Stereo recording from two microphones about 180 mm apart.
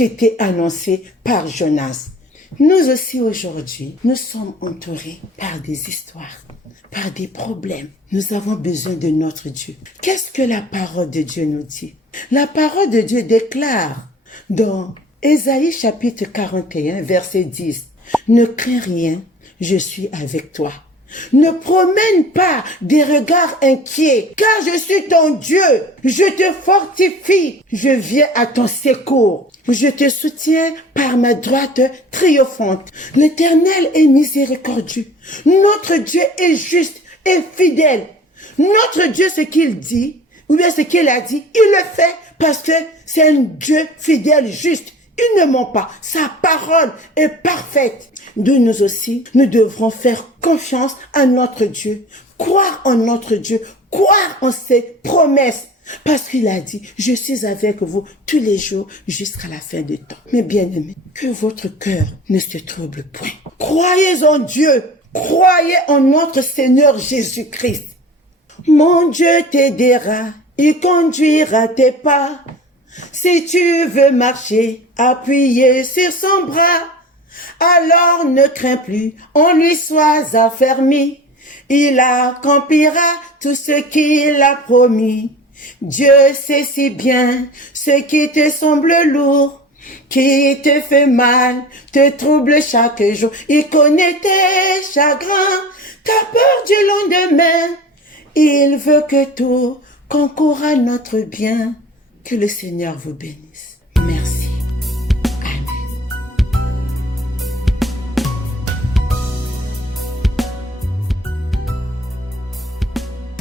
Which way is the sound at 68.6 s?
40° left (ahead or behind).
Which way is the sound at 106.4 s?
Centre (ahead or behind).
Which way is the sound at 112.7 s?
Centre (ahead or behind).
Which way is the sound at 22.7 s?
45° left (ahead or behind).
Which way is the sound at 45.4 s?
45° left (ahead or behind).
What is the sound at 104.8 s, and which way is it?
Music, centre (ahead or behind).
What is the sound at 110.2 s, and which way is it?
Music, centre (ahead or behind).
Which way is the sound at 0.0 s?
45° left (ahead or behind).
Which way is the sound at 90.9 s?
50° left (ahead or behind).